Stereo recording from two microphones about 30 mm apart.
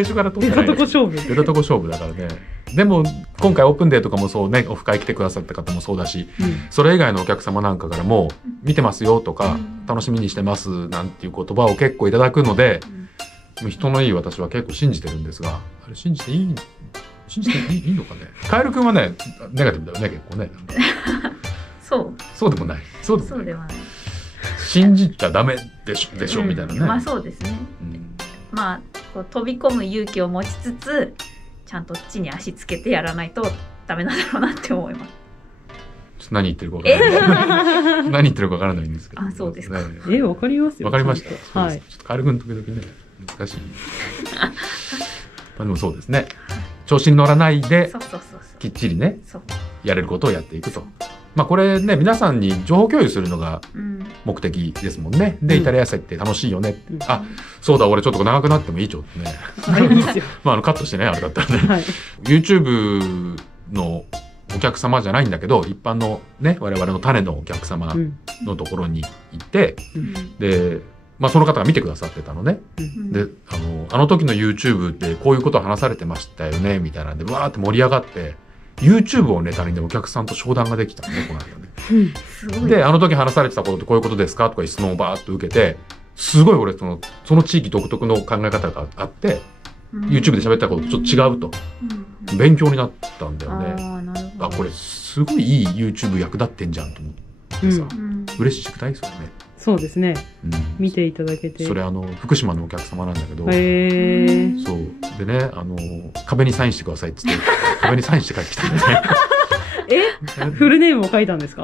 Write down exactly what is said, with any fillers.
最初から取ってない出たとこ勝負出たとこ勝負だからね。でも今回オープンデーとかもそうね、オフ会来てくださった方もそうだし、うん、それ以外のお客様なんかからも見てますよとか、うん、楽しみにしてますなんていう言葉を結構いただくので、うん、人のいい私は結構信じてるんですが、あれ信じていい信じていい、いいのかね。カエル君はねネガティブだよね結構ね。そうそうでもないそうでもない、そうではない信じちゃダメでしょでしょ、うん、みたいなね。まあそうですね、うん、まあこう飛び込む勇気を持ちつつちゃんと地に足つけてやらないとダメなんだろうなって思います。ちょっと何言ってるか分からない何言ってるか分からないんですけど。あ、そうですか。え、分かりますよ。分かりました。はい。ちょっとカエル君時々ね難しい。まあでもそうですね。調子に乗らないできっちりねやれることをやっていくと。まあこれね皆さんに情報共有するのが目的ですもんね。でイタリア野菜って楽しいよね。うん、あ、そうだ俺ちょっと長くなってもいいちょっとね。まああのカットしてねあれだったらね。はい、YouTube のお客様じゃないんだけど一般のね我々の種のお客様のところに行って、うん、で、まあ、その方が見てくださってたのね。うん、であのあの時の YouTube でこういうことを話されてましたよねみたいなんでわーって盛り上がって。YouTube をネタにねお客さんと商談ができたのねこの間ね。うん、すごい。であの時話されてたことってこういうことですかとか質問をバーッと受けてすごい俺そのその地域独特の考え方があって、うん、YouTube で喋ったこととちょっと違うと、うん、勉強になったんだよね。あ、なるほど。あ、これすごいいい YouTube 役立ってんじゃんと思ってさ、うん、嬉しくないそれね。そうですね、うん、見ていただけて。それあの福島のお客様なんだけど、へー、そうでねあの壁にサインしてくださいっつって壁にサインして帰ってきたんでね。えフルネームを書いたんですか？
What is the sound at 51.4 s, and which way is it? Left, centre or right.
Speech, right.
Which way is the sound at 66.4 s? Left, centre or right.
Right.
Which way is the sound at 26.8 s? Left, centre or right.
Centre.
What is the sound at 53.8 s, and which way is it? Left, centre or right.
Speech, centre.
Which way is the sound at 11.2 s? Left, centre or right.
Right.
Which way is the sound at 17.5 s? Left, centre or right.
Centre.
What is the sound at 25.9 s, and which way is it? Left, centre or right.
Speech, right.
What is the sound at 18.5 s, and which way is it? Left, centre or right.
Speech, right.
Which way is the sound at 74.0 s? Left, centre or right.
Right.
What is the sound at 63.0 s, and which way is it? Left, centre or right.
Speech, centre.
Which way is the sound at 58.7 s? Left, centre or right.
Right.